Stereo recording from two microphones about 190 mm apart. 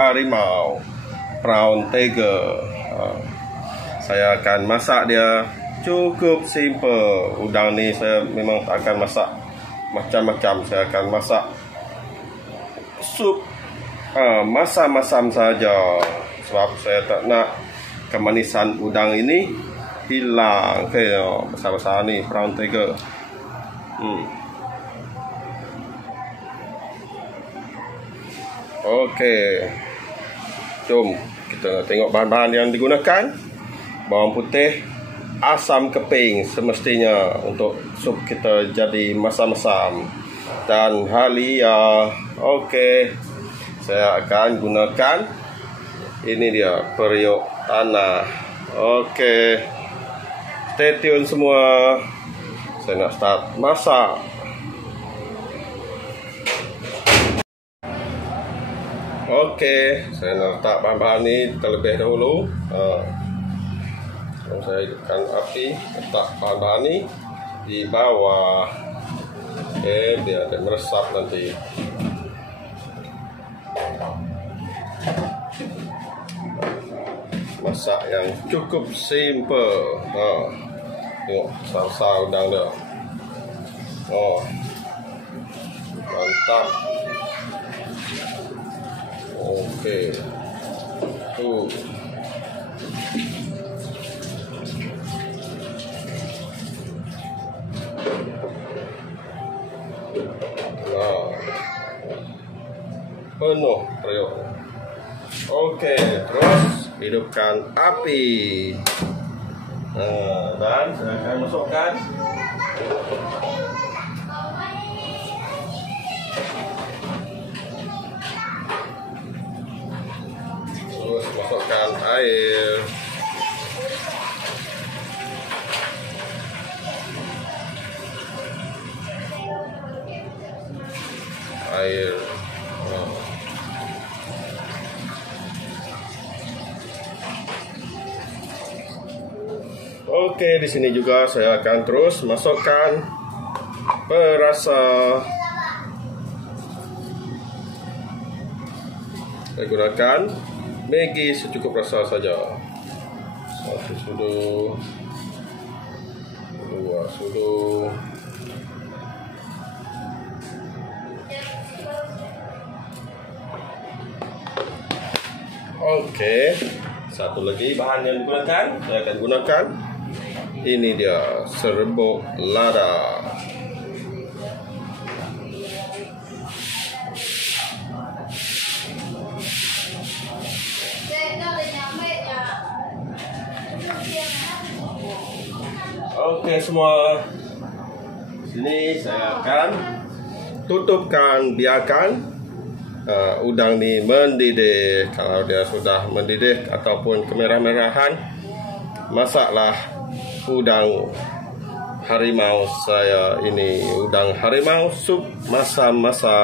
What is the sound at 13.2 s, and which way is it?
Speech, 10° left (ahead or behind).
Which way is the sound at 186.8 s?
45° left (ahead or behind).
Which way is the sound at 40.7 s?
10° left (ahead or behind).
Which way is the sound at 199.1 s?
45° left (ahead or behind).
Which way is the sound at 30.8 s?
15° left (ahead or behind).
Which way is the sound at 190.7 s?
60° left (ahead or behind).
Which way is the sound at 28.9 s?
10° left (ahead or behind).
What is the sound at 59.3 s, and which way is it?
Speech, 55° left (ahead or behind).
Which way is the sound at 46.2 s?
10° left (ahead or behind).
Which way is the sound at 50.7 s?
5° left (ahead or behind).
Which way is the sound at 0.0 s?
10° left (ahead or behind).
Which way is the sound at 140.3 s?
50° left (ahead or behind).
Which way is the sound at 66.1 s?
60° left (ahead or behind).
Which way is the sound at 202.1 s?
55° left (ahead or behind).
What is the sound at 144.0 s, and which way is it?
Speech, 55° left (ahead or behind).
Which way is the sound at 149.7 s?
60° left (ahead or behind).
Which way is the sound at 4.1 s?
10° left (ahead or behind).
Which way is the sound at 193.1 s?
55° left (ahead or behind).